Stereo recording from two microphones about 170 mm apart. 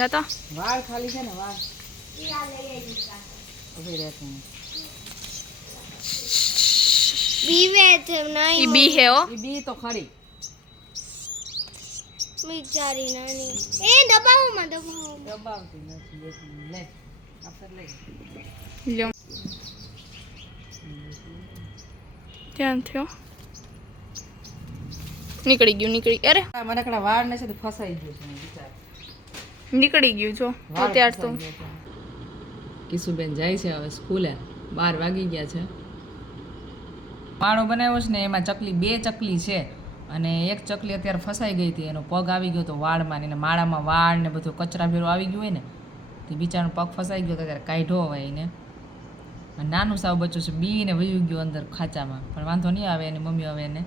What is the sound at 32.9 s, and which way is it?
Speech, 5° right (ahead or behind).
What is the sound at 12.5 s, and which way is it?
Speech, 35° right (ahead or behind).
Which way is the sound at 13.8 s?
45° right (ahead or behind).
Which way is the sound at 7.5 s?
45° right (ahead or behind).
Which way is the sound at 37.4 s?
5° right (ahead or behind).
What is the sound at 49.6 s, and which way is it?
A woman's voice, 5° right (ahead or behind).